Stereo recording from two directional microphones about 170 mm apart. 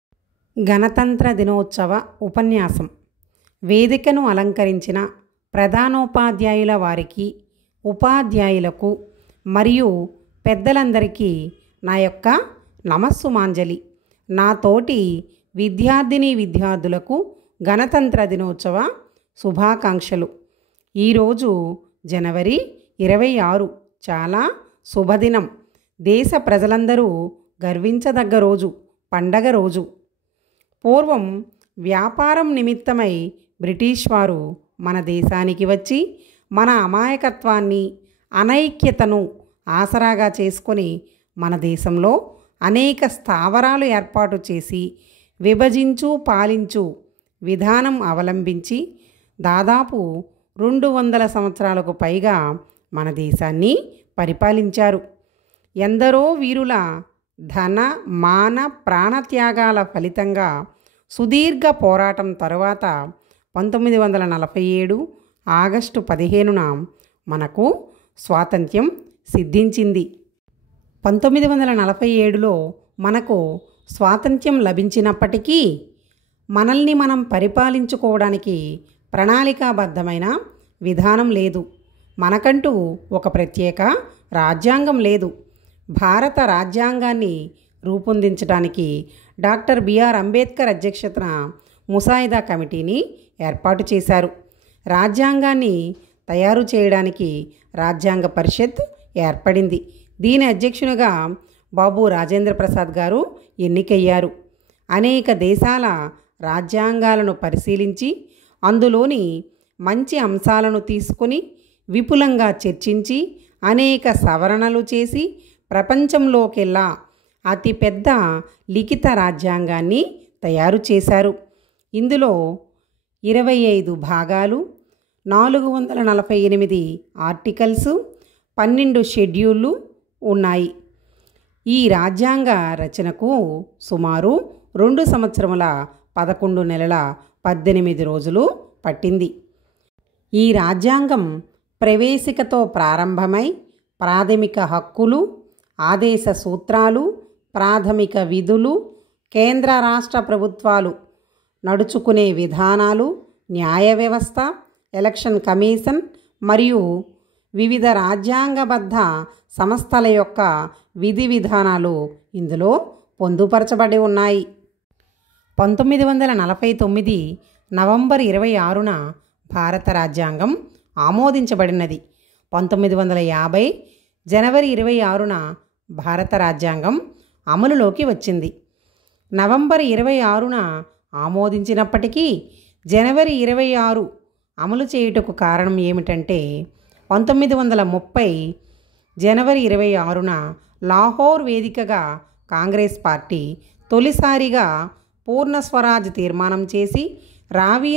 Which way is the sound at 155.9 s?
20° right (ahead or behind).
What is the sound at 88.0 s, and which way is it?
Speech, 40° right (ahead or behind).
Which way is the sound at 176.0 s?
45° right (ahead or behind).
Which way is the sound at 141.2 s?
20° right (ahead or behind).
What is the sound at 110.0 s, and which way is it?
A woman's voice, 45° right (ahead or behind).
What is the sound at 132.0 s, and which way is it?
Speech, 45° right (ahead or behind).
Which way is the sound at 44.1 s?
50° right (ahead or behind).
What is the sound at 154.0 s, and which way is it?
Speech, 30° right (ahead or behind).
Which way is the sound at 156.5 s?
30° right (ahead or behind).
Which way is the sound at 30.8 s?
45° right (ahead or behind).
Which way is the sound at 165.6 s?
45° right (ahead or behind).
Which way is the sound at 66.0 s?
55° right (ahead or behind).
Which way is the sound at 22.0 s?
45° right (ahead or behind).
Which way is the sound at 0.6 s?
50° right (ahead or behind).